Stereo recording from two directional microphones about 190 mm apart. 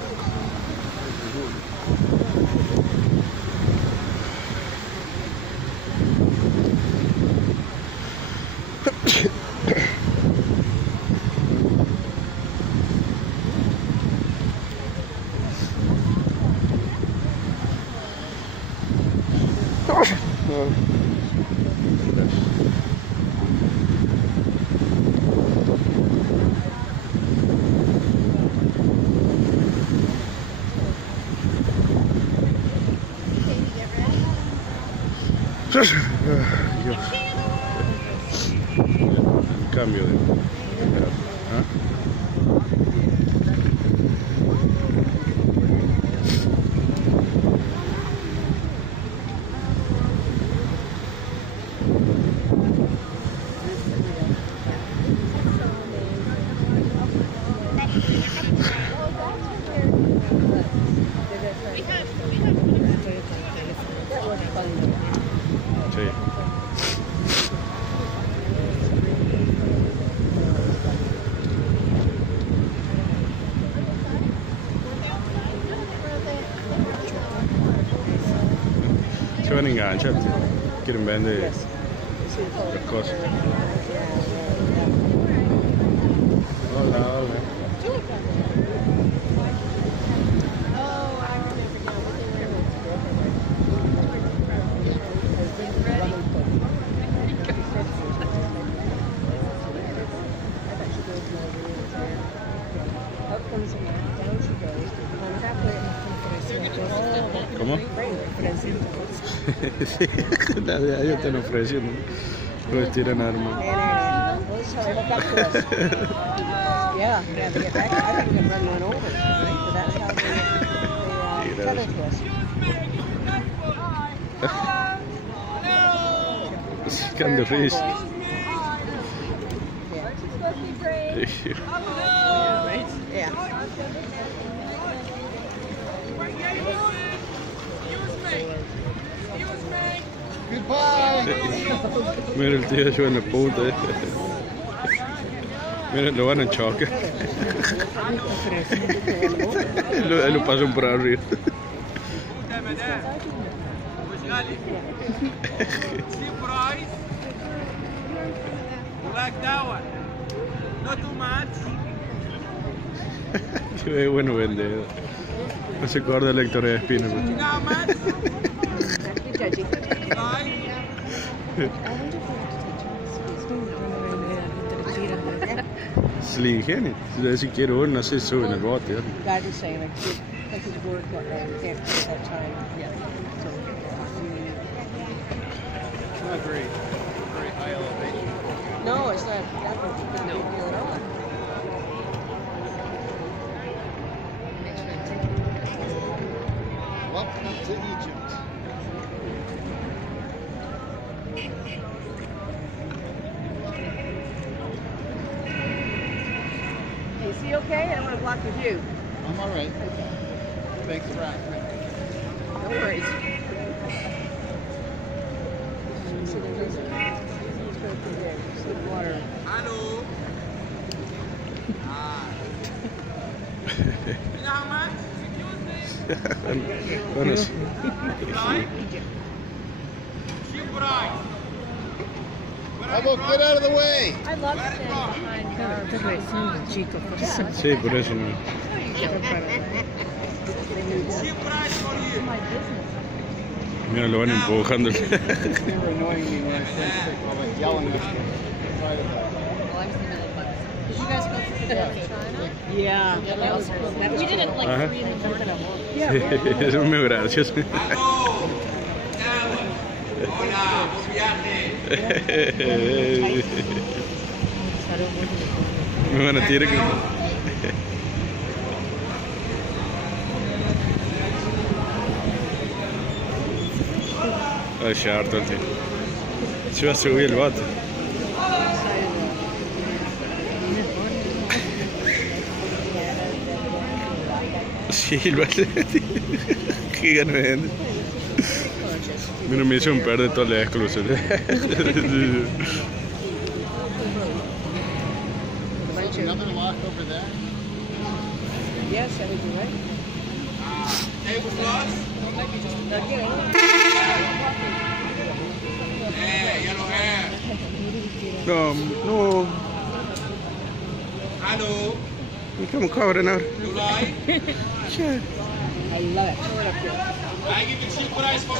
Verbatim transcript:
Dios. El cambio de... ¿Ah? Sí. Se van a enganchar, quieren vender las cosas. Hola, hola. ¿Cómo? Sí, ellos están ofreciendo. Lo estiran armas. Kind of fish. Yeah. Mira el tío yo en la punta. Mira, lo van a choque. lo, lo pasan por arriba. Qué bueno vendedor. Kasi guarda lang ito re pino. Sligen niet. Dus als ik keer hoor, dan is het zo in het water. Dad is saying like because his work can't at that time. Yeah. So not very, very high elevation. No, it's not that much of a big deal at all. Welcome to Egypt. Is he okay? I don't want to block your view. I'm all right. Okay. Thanks for asking. No worries. So there's a water. Hello. Ah. You know how much? Excuse me. Abo, get out of the way! I love standing behind cars. Sì, pure se no. Mira, lo van empujando. Did you guys go to China? Yeah. That was, that was we did it like uh-huh. three in the morning. Yeah. Eso es muy gracioso. Hola, buen viaje. Muy buena tira que. Ay, شعرت انت. شو اسوي الواد؟ Sí, الواد. Qué ganas. Mira, me hizo un perder todas las exclusivas. Another walk over there? Yes, I would do right. Table cloth? Maybe just a Hey, yellow hair. No, no. Hello. You come cover now. You like? Sure. I love it. I give you two price for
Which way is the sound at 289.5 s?
5° right (ahead or behind).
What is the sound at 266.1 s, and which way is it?
A man's voice, 10° right (ahead or behind).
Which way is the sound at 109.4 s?
15° left (ahead or behind).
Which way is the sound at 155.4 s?
10° left (ahead or behind).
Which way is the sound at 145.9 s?
5° left (ahead or behind).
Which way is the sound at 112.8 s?
15° left (ahead or behind).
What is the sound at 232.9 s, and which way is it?
A man's voice, 50° left (ahead or behind).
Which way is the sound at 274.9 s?
10° right (ahead or behind).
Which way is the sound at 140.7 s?
35° right (ahead or behind).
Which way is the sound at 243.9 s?
5° right (ahead or behind).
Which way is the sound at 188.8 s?
25° right (ahead or behind).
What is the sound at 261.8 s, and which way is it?
Speech, 5° right (ahead or behind).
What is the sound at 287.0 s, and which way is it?
Speech, 5° right (ahead or behind).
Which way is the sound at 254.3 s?
30° left (ahead or behind).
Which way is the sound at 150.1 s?
5° left (ahead or behind).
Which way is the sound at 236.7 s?
60° left (ahead or behind).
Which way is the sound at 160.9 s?
10° left (ahead or behind).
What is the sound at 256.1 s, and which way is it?
A man's voice, 5° left (ahead or behind).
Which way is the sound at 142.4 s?
10° left (ahead or behind).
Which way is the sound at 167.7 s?
15° left (ahead or behind).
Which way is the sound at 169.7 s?
20° left (ahead or behind).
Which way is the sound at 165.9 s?
15° left (ahead or behind).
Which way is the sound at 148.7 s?
10° left (ahead or behind).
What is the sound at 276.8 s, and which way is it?
Speech, 10° right (ahead or behind).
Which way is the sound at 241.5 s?
10° right (ahead or behind).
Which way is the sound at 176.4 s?
15° left (ahead or behind).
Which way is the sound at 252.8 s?
35° right (ahead or behind).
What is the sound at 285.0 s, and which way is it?
Speech, 5° right (ahead or behind).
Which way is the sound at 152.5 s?
10° left (ahead or behind).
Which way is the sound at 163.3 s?
10° left (ahead or behind).